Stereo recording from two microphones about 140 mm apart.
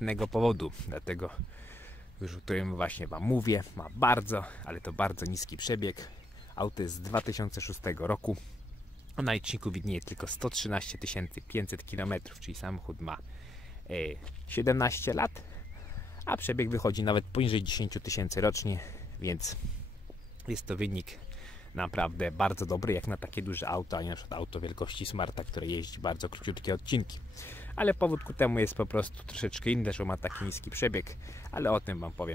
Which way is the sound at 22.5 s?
20° left (ahead or behind).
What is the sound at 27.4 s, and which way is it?
Speech, 15° left (ahead or behind).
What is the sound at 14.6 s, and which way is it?
Speech, 20° left (ahead or behind).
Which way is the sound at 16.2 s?
15° left (ahead or behind).